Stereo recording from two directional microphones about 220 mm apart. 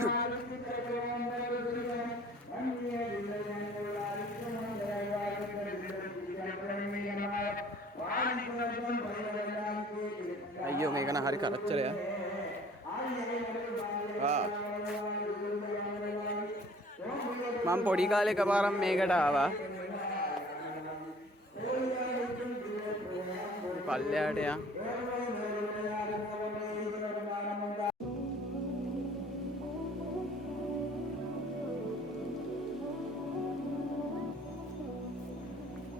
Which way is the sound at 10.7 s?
15° right (ahead or behind).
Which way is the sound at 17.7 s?
10° right (ahead or behind).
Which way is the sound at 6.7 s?
40° left (ahead or behind).